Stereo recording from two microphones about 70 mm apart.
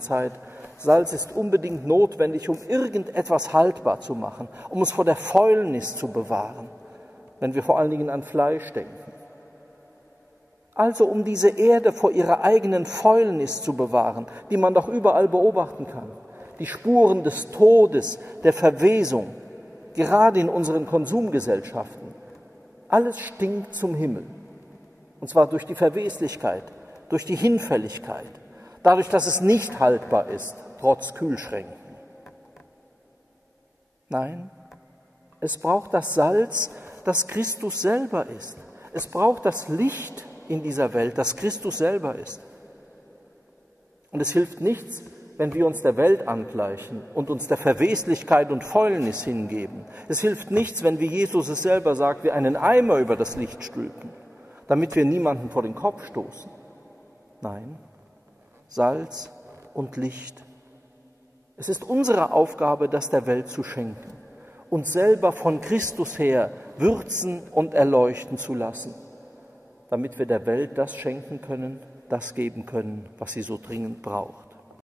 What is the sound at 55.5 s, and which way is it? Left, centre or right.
A man's voice, right.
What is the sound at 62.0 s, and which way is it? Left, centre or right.
A man's voice, right.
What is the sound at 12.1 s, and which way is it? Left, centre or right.
A man's voice, right.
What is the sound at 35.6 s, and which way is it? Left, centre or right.
Speech, right.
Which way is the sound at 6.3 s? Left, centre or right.
Centre.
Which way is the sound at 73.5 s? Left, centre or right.
Right.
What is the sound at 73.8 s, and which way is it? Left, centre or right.
A man's voice, right.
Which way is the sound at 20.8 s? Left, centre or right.
Right.